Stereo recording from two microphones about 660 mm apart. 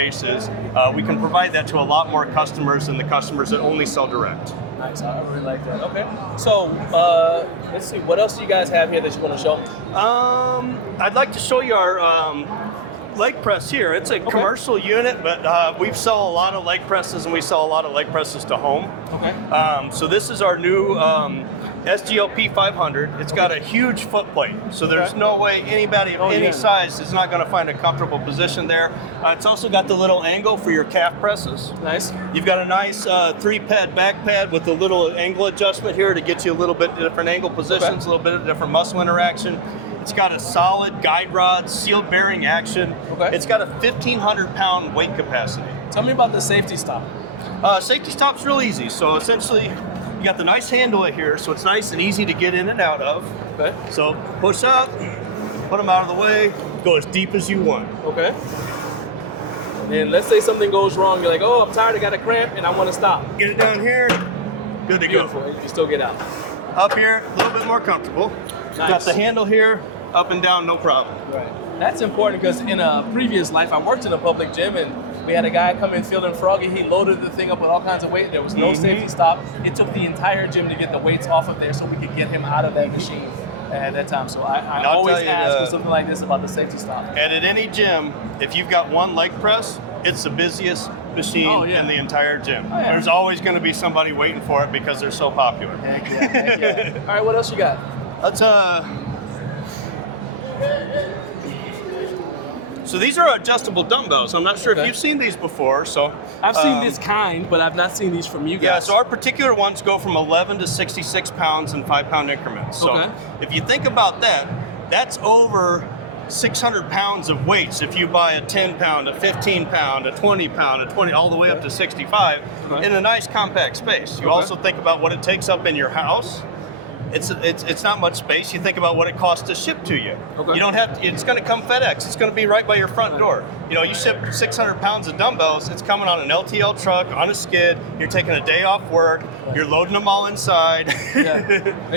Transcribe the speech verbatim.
bases, uh, we can provide that to a lot more customers than the customers that only sell direct. Nice, I really like that. Okay, so uh, let's see, what else do you guys have here that you want to show? Um, I'd like to show you our um, leg press here. It's a okay. commercial unit, but uh, we sell a lot of leg presses, and we sell a lot of leg presses to home. Okay. Um, so this is our new um, S G L P five hundred. It's got a huge foot plate, so there's okay. no way anybody of oh, any yeah. size is not going to find a comfortable position there. Uh, it's also got the little angle for your calf presses. Nice. You've got a nice uh, three-pad back pad with a little angle adjustment here to get you a little bit different angle positions, okay. a little bit of different muscle interaction. It's got a solid guide rod, sealed bearing action. Okay. It's got a fifteen hundred pound weight capacity. Tell me about the safety stop. Uh, safety stop's real easy. So essentially, you got the nice handle here, so it's nice and easy to get in and out of. Okay. So push up, put them out of the way, go as deep as you want. Okay. And let's say something goes wrong. You're like, oh, I'm tired, I got a cramp, and I want to stop. Get it down here, good to Beautiful. go. And you can still get out. Up here, a little bit more comfortable. Nice. Got the handle here, up and down, no problem. Right. That's important because in a previous life, I worked in a public gym, and we had a guy come in feeling froggy. He loaded the thing up with all kinds of weight. There was no mm-hmm. safety stop. It took the entire gym to get the weights off of there so we could get him out of that machine at that time. So I, I always ask for something like this about the safety stop. And at any gym, if you've got one leg press, it's the busiest machine oh, yeah. in the entire gym. Oh, yeah. There's always going to be somebody waiting for it because they're so popular. Heck yeah, heck yeah. All right, what else you got? Let's uh. So these are adjustable dumbbells. I'm not sure okay. if you've seen these before. So I've seen um, this kind, but I've not seen these from you guys. Yeah, so our particular ones go from eleven to sixty-six pounds in five pound increments. So okay. if you think about that, that's over six hundred pounds of weights. If you buy a ten pound, a fifteen pound, a twenty pound, a twenty, all the way up to sixty-five okay. in a nice compact space. You okay. also think about what it takes up in your house. It's it's it's not much space. You think about what it costs to ship to you. Okay. You don't have to, it's going to come FedEx. It's going to be right by your front door. You know, you ship six hundred pounds of dumbbells. It's coming on an L T L truck on a skid. You're taking a day off work. You're loading them all inside. Yeah.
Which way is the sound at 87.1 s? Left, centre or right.
Right.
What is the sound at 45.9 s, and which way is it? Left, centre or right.
Speech, left.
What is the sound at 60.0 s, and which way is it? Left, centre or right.
Speech, left.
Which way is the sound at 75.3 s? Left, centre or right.
Left.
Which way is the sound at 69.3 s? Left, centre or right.
Right.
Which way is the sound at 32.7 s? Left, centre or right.
Right.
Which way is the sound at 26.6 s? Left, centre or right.
Right.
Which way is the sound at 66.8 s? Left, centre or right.
Right.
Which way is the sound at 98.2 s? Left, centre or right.
Right.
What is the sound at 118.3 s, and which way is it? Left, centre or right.
Speech, right.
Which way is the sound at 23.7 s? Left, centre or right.
Right.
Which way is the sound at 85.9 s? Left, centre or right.
Left.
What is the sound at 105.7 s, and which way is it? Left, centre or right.
Speech, right.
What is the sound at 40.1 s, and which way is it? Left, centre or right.
Speech, right.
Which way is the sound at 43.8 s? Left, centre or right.
Right.